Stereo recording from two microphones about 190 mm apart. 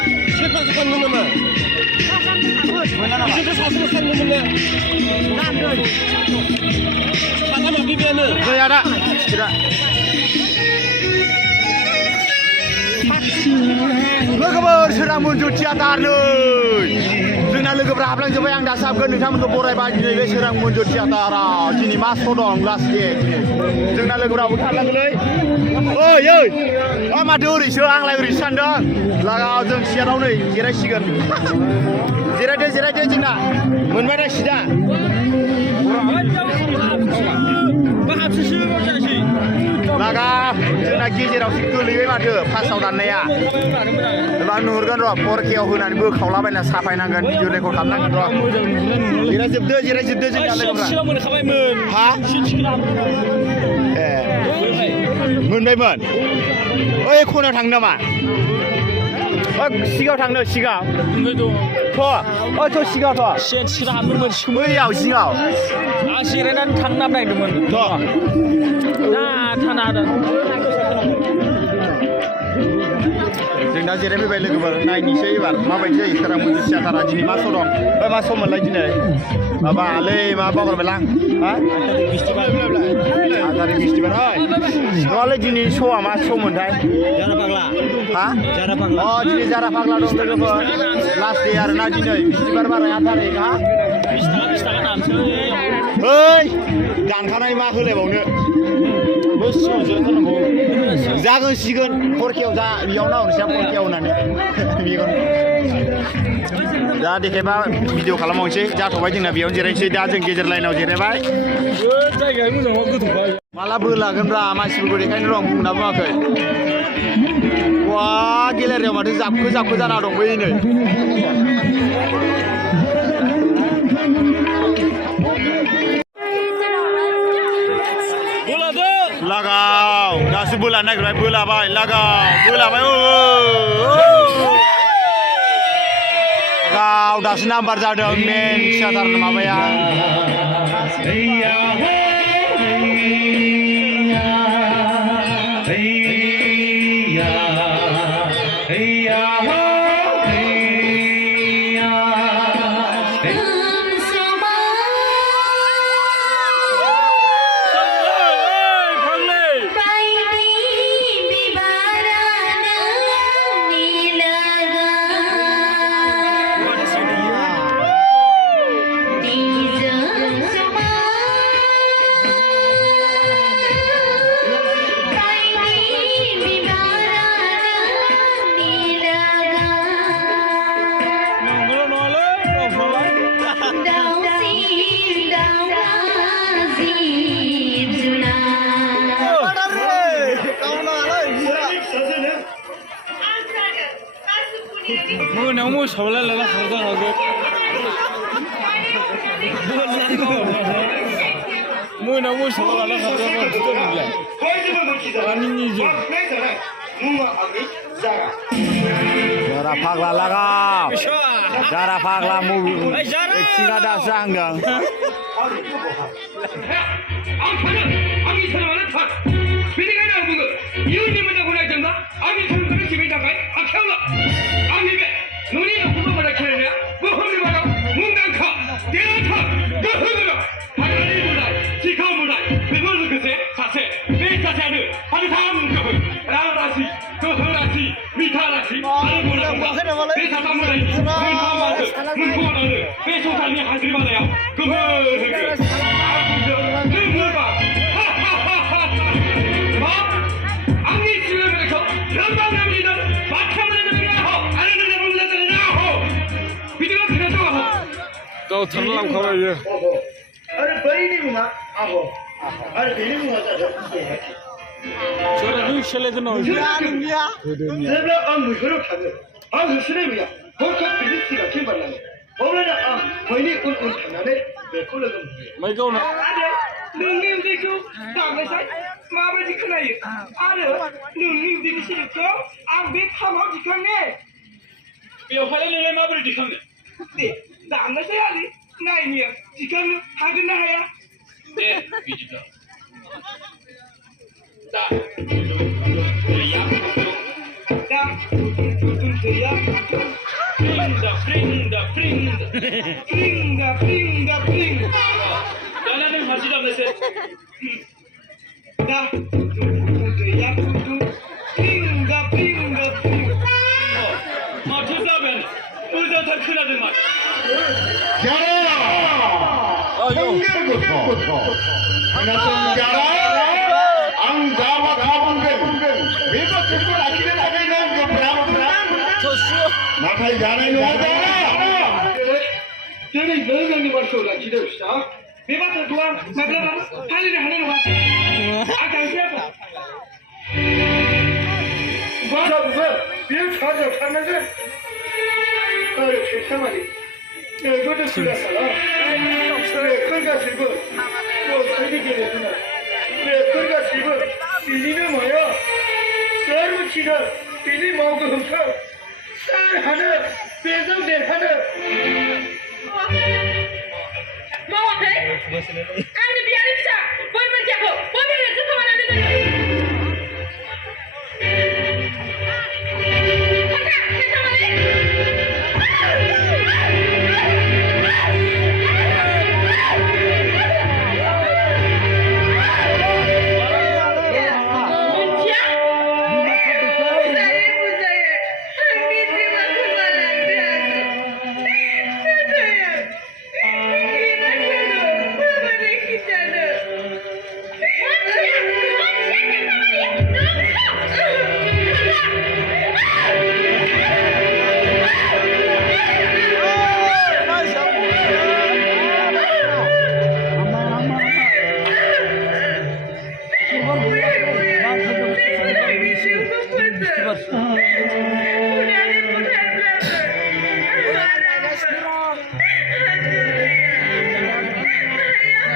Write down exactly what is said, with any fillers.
Siapa kan mana? Di situ satu kan mana? Mana mati dia ni? Oh ya ada, tidak. Logober sudah muncul tiatar ni. Dengan logo berapa lang coba yang dasar kan kita untuk borai baju ni sudah muncul tiatar. Sini masuk dong last day. Dengan logo berapa kan lang ni? Oh yo, oh madu risau ang lagi risan dong. Lagau jeng siapa ni? Kira sikan. Zira dia zira dia jina. Menmana sida. Bahasa susu macam ni. Laga, nak gigi rau sikul lagi madu pasal dan naya. Lalu nurgan roh, porkiau hunan bu kau lawan nak sapai nangan jure kau kam nangan roh. Zira jebde zira jebde jina lagi berapa? Ha? Eh, menmai men. Oh, eh kau nak tang nama? Oh, siapa tang nama siapa? Kau, oh tu siapa tu? Siapa siapa men semua yang siapa? Asyik nan tang nama itu men. Tu. Nah, tanah ada. Jangan jadi lebih baik lagi ber. Nah ini saya ber. Mama baca sekarang muncul siapa rajin ni masuk dong. Eh masuk mana lagi ni? Apa alih apa kau bilang? Ha? Ada festival. Ada festival. Hai. Kalau jenis show masuk mana? Jara Pagla. Ha? Jara Pagla. Oh jenis Jara Pagla dong lagi ber. Last year na jenis festival mana ada ni? Ha? Festival festival nam sih. Hei, dan kanai mak boleh baunya. Bos sudah kan mau. Jangan sikan, porkiau dah yang nak orang siapa porkiau nane. Biar. Dah dek apa video kalau mau sih, jatuh wajib nabi orang jerai sih, dah jeng kejar lain orang jerai baik. Malah berlagan bra, masih bergurau kan orang pun nak makan. Wah, gila dia macam zapku zapku jangan orang begini. Lagau, dah sebulan nak buat bola baik, lagau, bola baik. Lagau, dah senambar jadong men, siapa nama bayar? Mau sebelah lelah harga harga. Mau nak mau sebelah lelah harga mau kita beli. Ani ni je. Jara Pagla lagau. Jara Pagla mu. Cina dah sanggang. 아파는 아기 사람은 파. 비리가 나오고 이웃님은 다 보내던가. 아기 사람들은 집에 나가요. 아켜가. 아미베 너네가 누구보다 캐느냐? 뭐 험이 말아? 문단카 대한카 너 흐르라. 하나님 문화 지카오 문화 그걸로 그새 자세 내 자세는 하는 사람 그 라라시 그 흐라시 미타라시 하는 문화 내 자산 문화 문 사마드 문 고아나는 내 소산이 하늘이 받아요. 그 흐르그 तो थर्ला खबर ये अरे बड़ी नहीं हुआ आहो अरे बड़ी नहीं हुआ छोरा नहीं चले तो ना यार मिया जब हम मुझे खाते हम दूसरे मिया बहुत सब बिजनेस का क्या बनना है बोले ना हम वही उन उन खाना ने देखो लगा मैं क्यों ना अरे नूनी देखो ताकि साइ माँ बजी खानाई अरे नूनी देखो सिर्फ आप भी खाना दिखाने बेवफाले नूनी माँ बजी दिखाने दामना से आली नहीं निया चिकन हागन ना है यार ये बिजली दा या दा तुझे या फ्रिंगा फ्रिंगा फ्रिंगा फ्रिंगा फ्रिंगा फ्रिंगा दाना ने मर्जी दामने से दा तुझे या तू फ्रिंगा फ्रिंगा फ्रिंगा माचो साबन उधर तक खिला दे मार 형님부터 나좀 앙자와 가방근 매번 듣고 나기는 하겠네 그 브라운 나타이 자네 놓아다 저는 너희들이 벌써가 기대합시다 매번 듣고 나그러면 할일을 하는 거 같아 아 당시하고 맞아 무슨 비행 차저 탔는데 어 세상만이 이거도 쓰렸어요. 네, 그러니까 지금 뭐 살리게 되구나. 네, 그러니까 지금 빌리는 뭐야? 썰을 치는 빌리 먹고 훔쳐 쌀 하나, 배송될 하나. 뭐해? 아니 미안합니다. 뭘만 자고 뭐를 듣고만 안 되는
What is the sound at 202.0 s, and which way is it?
Speech, 25° right (ahead or behind).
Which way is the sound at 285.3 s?
40° right (ahead or behind).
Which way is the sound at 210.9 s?
45° right (ahead or behind).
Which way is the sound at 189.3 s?
20° right (ahead or behind).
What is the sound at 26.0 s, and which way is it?
A man's voice, 50° right (ahead or behind).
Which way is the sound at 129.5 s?
5° right (ahead or behind).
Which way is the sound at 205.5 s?
35° right (ahead or behind).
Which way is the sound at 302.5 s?
55° right (ahead or behind).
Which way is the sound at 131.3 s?
5° right (ahead or behind).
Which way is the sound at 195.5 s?
25° right (ahead or behind).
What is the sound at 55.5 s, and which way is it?
Speech, 40° right (ahead or behind).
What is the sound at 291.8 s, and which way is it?
Speech, 40° left (ahead or behind).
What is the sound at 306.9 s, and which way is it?
Speech, 40° left (ahead or behind).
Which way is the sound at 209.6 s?
20° left (ahead or behind).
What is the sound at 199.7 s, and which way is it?
Speech, 45° right (ahead or behind).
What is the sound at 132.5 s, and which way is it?
Speech, 5° right (ahead or behind).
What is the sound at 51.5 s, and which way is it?
Speech, 40° right (ahead or behind).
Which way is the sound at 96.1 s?
35° right (ahead or behind).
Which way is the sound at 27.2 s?
30° right (ahead or behind).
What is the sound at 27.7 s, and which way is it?
A man's voice, 10° right (ahead or behind).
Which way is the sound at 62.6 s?
10° right (ahead or behind).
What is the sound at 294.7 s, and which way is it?
Music, 45° right (ahead or behind).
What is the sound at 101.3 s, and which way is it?
A man's voice, 40° right (ahead or behind).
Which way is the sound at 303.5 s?
40° right (ahead or behind).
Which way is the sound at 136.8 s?
5° left (ahead or behind).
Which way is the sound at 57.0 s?
45° right (ahead or behind).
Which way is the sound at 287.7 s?
40° right (ahead or behind).